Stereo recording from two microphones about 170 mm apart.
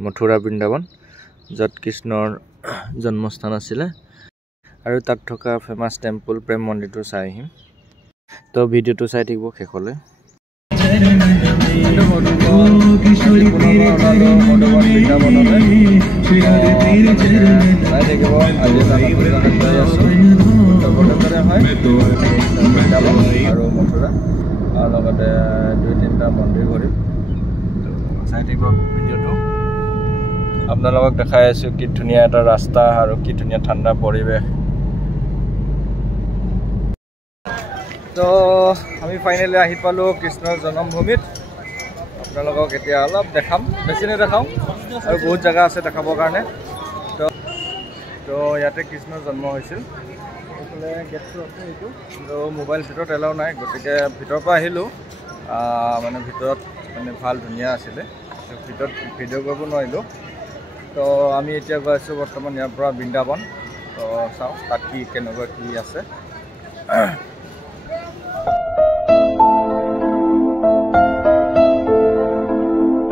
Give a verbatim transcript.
মথুৰা বৃন্দাবন য'ত কৃষ্ণৰ জন্মস্থান আছিলে আৰু তাত থকা ফেমাস টেম্পল প্ৰেম মন্দিৰটো চাই আহিম তো ভিডিঅ'টো চাই থাকিব শেষলৈ আৰু মথুৰা আৰু লগতে দুই তিনিটা মন্দিৰ ঘূৰিম চাই থাকিব ভিডিঅ'টো আপোনালোকক দেখাই আছো কি ধুনীয়া এটা ৰাস্তা আৰু কি ধুনীয়া ঠাণ্ডা পৰিৱেশ তো আমি ফাইনালি আহি পালো কৃষ্ণৰ জন্মভূমিত আপোনালোকক এতিয়া অলপ দেখাম বেছি নেদেখাওঁ আৰু বহুত জায়গা আছে দেখাবৰ কাৰণে তো তো ইয়াতে কৃষ্ণৰ জন্ম হৈছিল এইফালে গেটটো আছে এইটো তো মোবাইল ভিতৰত এলাও নাই গতিকে ভিতৰৰ পৰা আহিলোঁ মানে ভিতৰত মানে ভাল ধুনীয়া আছিলে ভিতৰত ভিডিঅ' কৰিব নোৱাৰিলোঁ তো আমি এতিয়া গৈ আছোঁ বৰ্তমান ইয়াৰ পৰা বৃন্দাবন তো চাওঁ তাত কি কেনেকুৱা কি আছে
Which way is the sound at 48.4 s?
5° right (ahead or behind).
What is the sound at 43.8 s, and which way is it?
Speech, 35° left (ahead or behind).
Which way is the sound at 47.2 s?
20° left (ahead or behind).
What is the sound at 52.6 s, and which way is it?
Speech, 5° right (ahead or behind).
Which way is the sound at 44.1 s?
20° left (ahead or behind).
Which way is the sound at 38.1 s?
10° left (ahead or behind).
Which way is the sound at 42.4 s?
10° left (ahead or behind).